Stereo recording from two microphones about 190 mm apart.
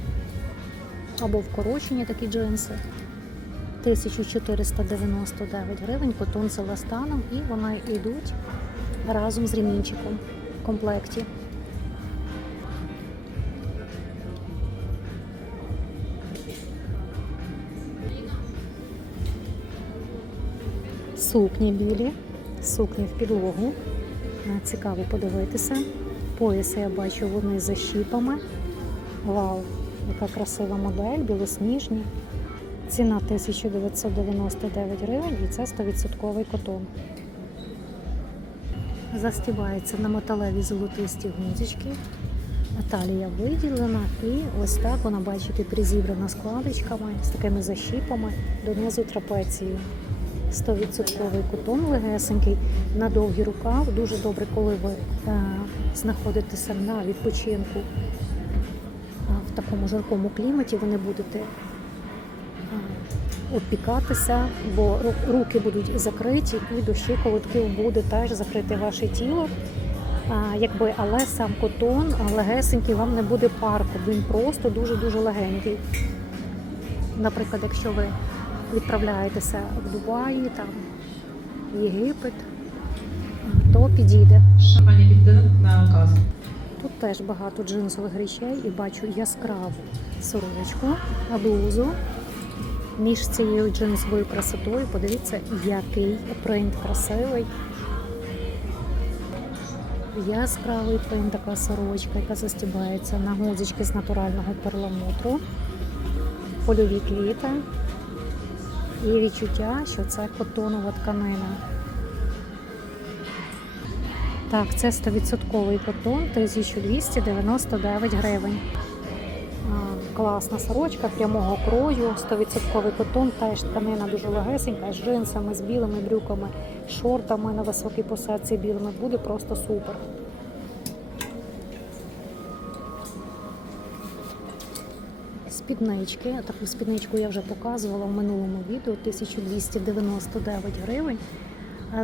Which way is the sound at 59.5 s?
20° left (ahead or behind).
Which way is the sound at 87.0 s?
20° left (ahead or behind).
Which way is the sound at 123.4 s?
10° left (ahead or behind).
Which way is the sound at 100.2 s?
20° left (ahead or behind).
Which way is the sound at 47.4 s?
15° left (ahead or behind).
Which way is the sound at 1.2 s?
20° left (ahead or behind).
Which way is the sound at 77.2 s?
15° left (ahead or behind).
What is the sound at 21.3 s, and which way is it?
A woman's voice, 20° left (ahead or behind).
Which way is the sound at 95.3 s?
15° left (ahead or behind).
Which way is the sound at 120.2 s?
10° left (ahead or behind).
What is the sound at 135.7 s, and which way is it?
A woman's voice, 20° left (ahead or behind).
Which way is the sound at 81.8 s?
15° left (ahead or behind).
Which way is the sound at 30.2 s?
15° left (ahead or behind).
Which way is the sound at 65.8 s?
15° left (ahead or behind).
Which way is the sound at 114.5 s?
15° left (ahead or behind).